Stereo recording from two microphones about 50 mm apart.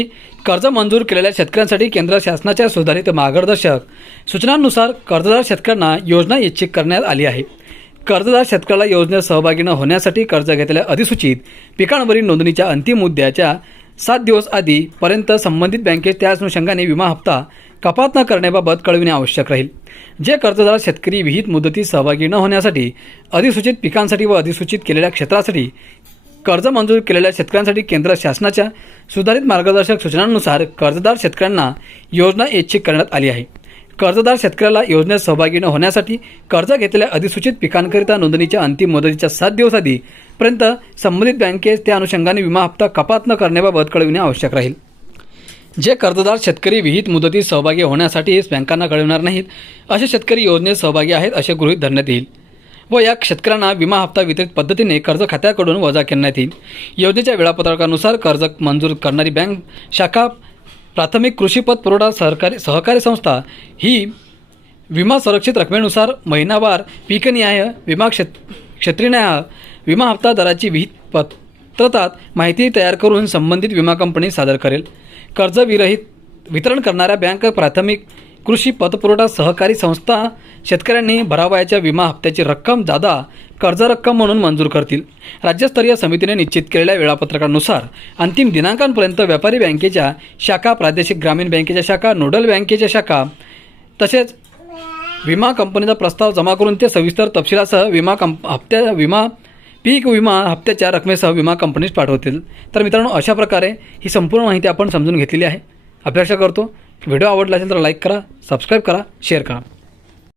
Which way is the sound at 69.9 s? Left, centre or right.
Left.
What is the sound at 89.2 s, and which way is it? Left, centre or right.
Speech, left.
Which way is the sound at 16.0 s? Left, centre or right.
Left.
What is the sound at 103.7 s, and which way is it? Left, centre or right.
Speech, left.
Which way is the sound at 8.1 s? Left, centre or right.
Left.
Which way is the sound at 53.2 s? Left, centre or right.
Left.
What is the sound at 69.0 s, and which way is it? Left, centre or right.
Speech, left.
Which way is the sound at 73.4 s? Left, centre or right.
Left.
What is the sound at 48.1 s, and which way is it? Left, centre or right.
Speech, left.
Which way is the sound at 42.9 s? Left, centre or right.
Left.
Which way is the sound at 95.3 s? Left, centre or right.
Left.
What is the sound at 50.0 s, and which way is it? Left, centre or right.
Speech, left.